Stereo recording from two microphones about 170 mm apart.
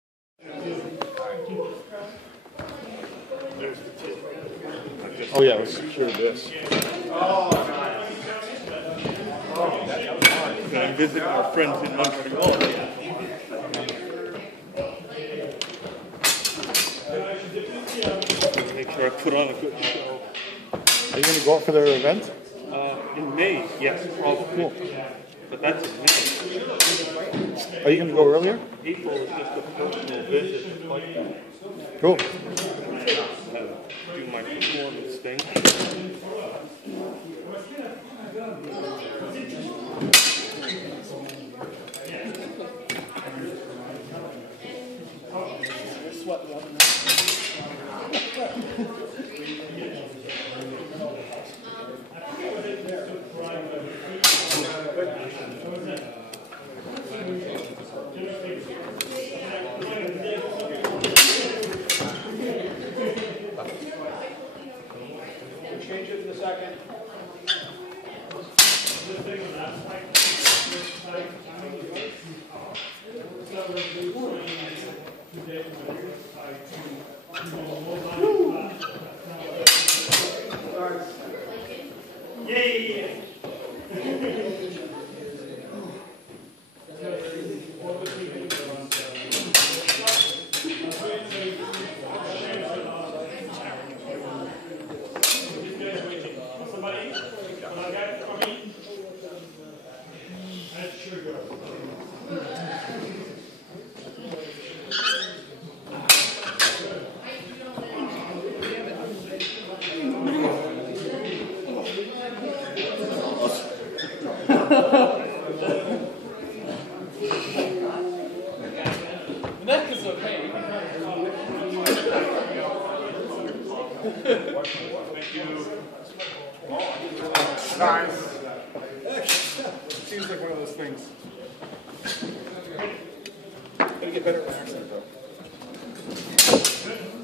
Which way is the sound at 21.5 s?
15° right (ahead or behind).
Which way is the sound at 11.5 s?
55° right (ahead or behind).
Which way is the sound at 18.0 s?
45° right (ahead or behind).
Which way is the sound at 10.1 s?
50° right (ahead or behind).